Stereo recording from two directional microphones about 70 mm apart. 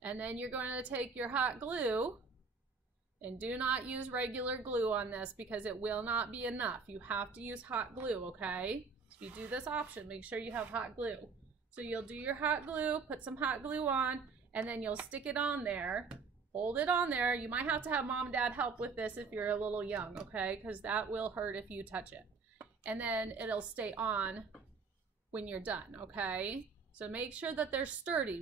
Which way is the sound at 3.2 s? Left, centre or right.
Right.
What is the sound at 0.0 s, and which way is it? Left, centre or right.
A woman's voice, right.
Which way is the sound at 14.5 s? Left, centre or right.
Centre.